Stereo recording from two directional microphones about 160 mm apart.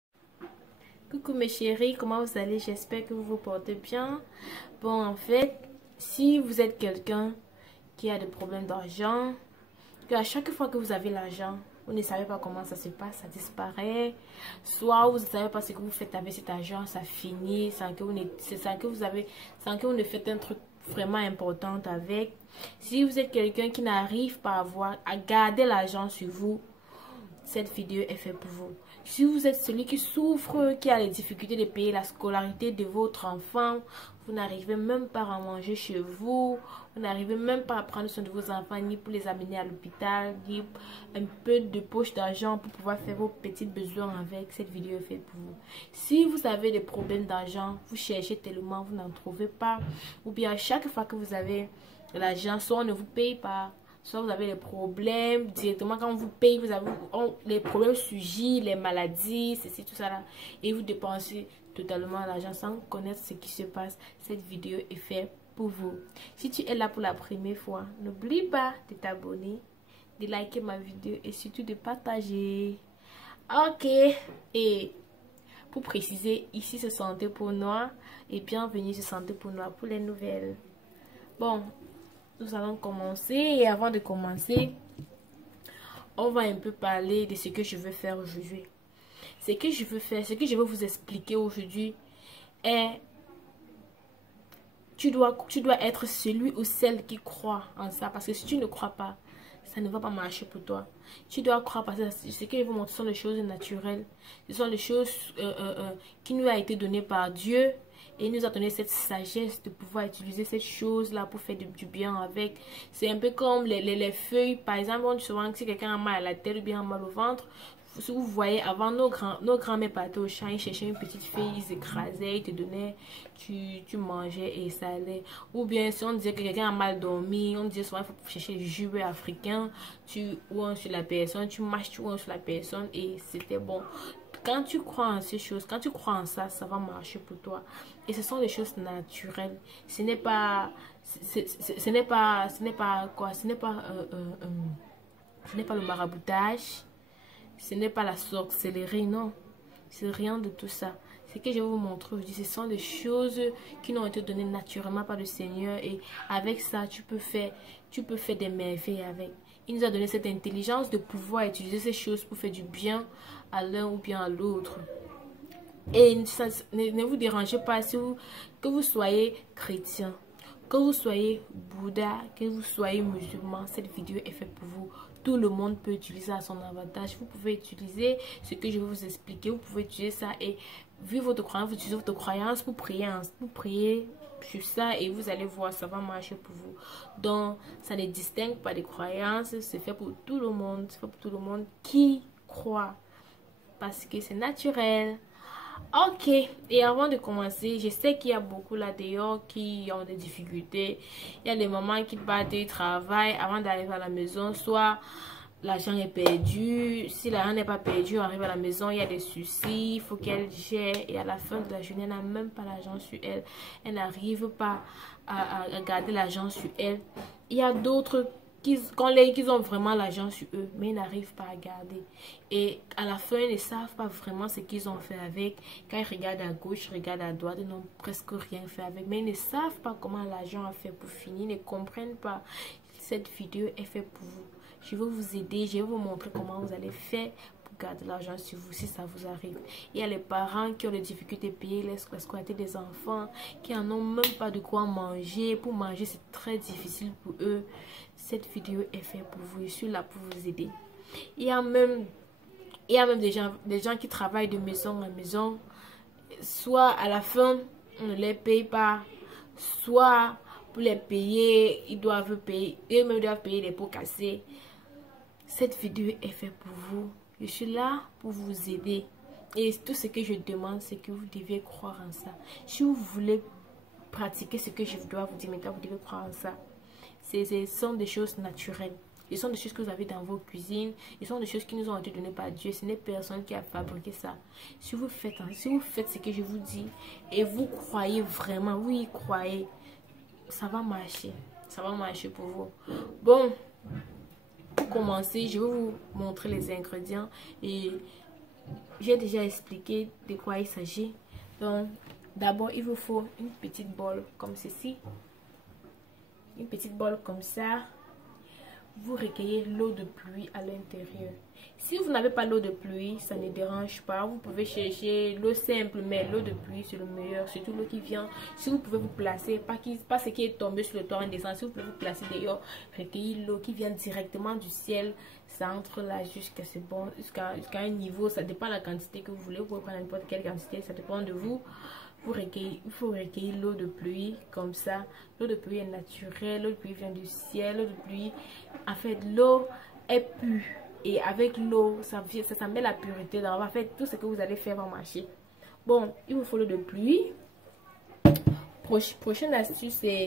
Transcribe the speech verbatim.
Coucou mes chéris, comment vous allez? J'espère que vous vous portez bien. Bon, en fait, si vous êtes quelqu'un qui a des problèmes d'argent, que à chaque fois que vous avez l'argent, vous ne savez pas comment ça se passe, ça disparaît. Soit vous ne savez pas ce que vous faites avec cet argent, ça finit sans que vous ne, sans que vous avez, sans que vous ne faites un truc vraiment important avec. Si vous êtes quelqu'un qui n'arrive pas à avoir, à garder l'argent sur vous, cette vidéo est faite pour vous. Si vous êtes celui qui souffre, qui a les difficultés de payer la scolarité de votre enfant, vous n'arrivez même pas à manger chez vous, vous n'arrivez même pas à prendre soin de vos enfants, ni pour les amener à l'hôpital, ni un peu de poche d'argent pour pouvoir faire vos petits besoins avec, cette vidéo est faite pour vous. Si vous avez des problèmes d'argent, vous cherchez tellement, vous n'en trouvez pas, ou bien à chaque fois que vous avez l'argent, soit on ne vous paye pas, soit vous avez des problèmes, directement quand on vous paye, vous avez on, les problèmes surgissent, les maladies, ceci, tout ça là, et vous dépensez totalement l'argent sans connaître ce qui se passe. Cette vidéo est faite pour vous. Si tu es là pour la première fois, n'oublie pas de t'abonner, de liker ma vidéo et surtout de partager. Ok, et pour préciser, ici c'est Santé Peau Noire et bienvenue sur Santé Peau Noire pour les nouvelles. Bon, nous allons commencer et avant de commencer, on va un peu parler de ce que je veux faire aujourd'hui. Ce que je veux faire, ce que je veux vous expliquer aujourd'hui est, tu dois, tu dois être celui ou celle qui croit en ça. Parce que si tu ne crois pas, ça ne va pas marcher pour toi. Tu dois croire parce que ce que je vous montre, ce sont les choses naturelles. Ce sont les choses euh, euh, euh, qui nous a été données par Dieu. Et il nous a donné cette sagesse de pouvoir utiliser cette chose-là pour faire du, du bien avec. C'est un peu comme les, les, les feuilles. Par exemple, on dit souvent que si quelqu'un a mal à la tête ou bien a mal au ventre, si vous voyez, avant nos grands nos grands-mères partaient au champ, ils cherchaient une petite feuille, ils écrasaient, ils te donnaient, tu, tu mangeais et ça allait. Ou bien si on disait que quelqu'un a mal dormi, on disait souvent il faut chercher le jouet africain, tu ouins sur la personne, tu mâches, tu ouins sur la personne et c'était bon. Quand tu crois en ces choses, quand tu crois en ça, ça va marcher pour toi. Et ce sont des choses naturelles. Ce n'est pas, ce n'est pas, ce n'est pas quoi, ce n'est pas, euh, euh, euh, ce n'est pas le maraboutage. Ce n'est pas la sorcellerie, non. C'est rien de tout ça. Ce que je vais vous montrer aujourd'hui, ce sont des choses qui n'ont été données naturellement par le Seigneur. Et avec ça, tu peux faire, tu peux faire des merveilles avec. Il nous a donné cette intelligence de pouvoir utiliser ces choses pour faire du bien à l'un ou bien à l'autre. Et ça, ne, ne vous dérangez pas si vous, que vous soyez chrétien, que vous soyez Bouddha, que vous soyez musulman, cette vidéo est faite pour vous. Tout le monde peut utiliser à son avantage. Vous pouvez utiliser ce que je vais vous expliquer. Vous pouvez utiliser ça et vu votre croyance, vous utilisez votre croyance pour prier, pour prier sur ça et vous allez voir, ça va marcher pour vous. Donc, ça ne distingue pas des croyances. C'est fait pour tout le monde. C'est fait pour tout le monde qui croit parce que c'est naturel. Ok, et avant de commencer, je sais qu'il y a beaucoup là dehors qui ont des difficultés. Il y a des mamans qui partent du travail avant d'arriver à la maison, soit l'argent est perdu. Si l'argent n'est pas perdu, on arrive à la maison, il y a des soucis, il faut qu'elle gère, et à la fin de la journée, elle n'a même pas l'argent sur elle. Elle n'arrive pas à, à garder l'argent sur elle. Il y a d'autres qui, qui ont vraiment l'argent sur eux, mais ils n'arrivent pas à garder. Et à la fin, ils ne savent pas vraiment ce qu'ils ont fait avec. Quand ils regardent à gauche, ils regardent à droite, ils n'ont presque rien fait avec. Mais ils ne savent pas comment l'argent a fait pour finir, ils ne comprennent pas. Cette vidéo est faite pour vous. Je vais vous aider, je vais vous montrer comment vous allez faire pour garder l'argent sur vous si ça vous arrive. Il y a les parents qui ont des difficultés à payer les scolarité des enfants, qui n'en ont même pas de quoi manger. Pour manger, c'est très difficile pour eux. Cette vidéo est faite pour vous, je suis là pour vous aider. Il y a même, il y a même des gens, des gens qui travaillent de maison en maison. Soit à la fin, on ne les paye pas, soit pour les payer, ils doivent payer, eux-mêmes doivent payer les pots cassés. Cette vidéo est faite pour vous. Je suis là pour vous aider. Et tout ce que je demande, c'est que vous devez croire en ça. Si vous voulez pratiquer ce que je dois vous dire maintenant, vous devez croire en ça. Ce sont des choses naturelles. Ce sont des choses que vous avez dans vos cuisines. Ce sont des choses qui nous ont été données par Dieu. Ce n'est personne qui a fabriqué ça. Si vous faites, si vous faites ce que je vous dis et vous croyez vraiment, oui, croyez, ça va marcher. Ça va marcher pour vous. Bon, pour commencer, je vais vous montrer les ingrédients. Et j'ai déjà expliqué de quoi il s'agit. Donc, d'abord, il vous faut une petite bol comme ceci. Une petite bol comme ça. Vous recueillez l'eau de pluie à l'intérieur. Si vous n'avez pas l'eau de pluie, ça ne dérange pas. Vous pouvez chercher l'eau simple, mais l'eau de pluie, c'est le meilleur. Surtout l'eau qui vient. Si vous pouvez vous placer, pas, qui, pas ce qui est tombé sur le toit en descend. Si vous pouvez vous placer dehors, recueillir l'eau qui vient directement du ciel. Ça entre là jusqu'à ce bon, jusqu'à jusqu'à un niveau. Ça dépend de la quantité que vous voulez. Vous pouvez prendre n'importe quelle quantité. Ça dépend de vous. Vous recueillez, il faut recueillir l'eau de pluie comme ça. L'eau de pluie est naturelle. L'eau de pluie vient du ciel. L'eau de pluie, en fait, l'eau est pure. Et avec l'eau, ça, ça, ça met la pureté dans. En fait, tout ce que vous allez faire va marcher. Bon, il vous faut l'eau de pluie. Proche, prochaine astuce, c'est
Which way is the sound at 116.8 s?
5° left (ahead or behind).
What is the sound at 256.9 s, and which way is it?
Speech, centre (ahead or behind).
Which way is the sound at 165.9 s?
Centre (ahead or behind).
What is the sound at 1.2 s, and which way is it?
A woman's voice, centre (ahead or behind).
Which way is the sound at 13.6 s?
5° left (ahead or behind).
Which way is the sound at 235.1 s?
Centre (ahead or behind).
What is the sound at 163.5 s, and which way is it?
A woman's voice, 5° left (ahead or behind).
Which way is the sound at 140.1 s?
5° left (ahead or behind).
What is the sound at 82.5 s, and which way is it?
A woman's voice, 5° left (ahead or behind).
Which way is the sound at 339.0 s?
10° left (ahead or behind).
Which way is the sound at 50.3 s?
Centre (ahead or behind).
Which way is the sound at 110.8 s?
5° left (ahead or behind).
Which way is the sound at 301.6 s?
15° left (ahead or behind).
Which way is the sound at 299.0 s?
5° right (ahead or behind).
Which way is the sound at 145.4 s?
Centre (ahead or behind).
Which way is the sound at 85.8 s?
5° left (ahead or behind).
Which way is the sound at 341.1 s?
5° left (ahead or behind).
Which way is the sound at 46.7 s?
Centre (ahead or behind).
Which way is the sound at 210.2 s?
Centre (ahead or behind).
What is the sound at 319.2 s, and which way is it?
A woman's voice, 5° left (ahead or behind).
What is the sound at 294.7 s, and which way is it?
A woman's voice, centre (ahead or behind).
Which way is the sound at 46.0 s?
Centre (ahead or behind).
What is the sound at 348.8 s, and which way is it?
A woman's voice, 25° left (ahead or behind).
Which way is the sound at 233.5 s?
Centre (ahead or behind).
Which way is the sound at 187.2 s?
Centre (ahead or behind).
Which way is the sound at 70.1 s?
Centre (ahead or behind).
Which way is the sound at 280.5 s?
Centre (ahead or behind).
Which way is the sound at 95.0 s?
Centre (ahead or behind).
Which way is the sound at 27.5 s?
Centre (ahead or behind).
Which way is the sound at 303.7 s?
5° left (ahead or behind).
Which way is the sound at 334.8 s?
Centre (ahead or behind).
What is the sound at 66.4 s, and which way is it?
A woman's voice, 5° left (ahead or behind).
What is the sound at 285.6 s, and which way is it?
A woman's voice, centre (ahead or behind).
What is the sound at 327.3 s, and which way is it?
A woman's voice, 5° left (ahead or behind).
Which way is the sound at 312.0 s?
5° left (ahead or behind).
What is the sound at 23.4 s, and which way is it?
A woman's voice, centre (ahead or behind).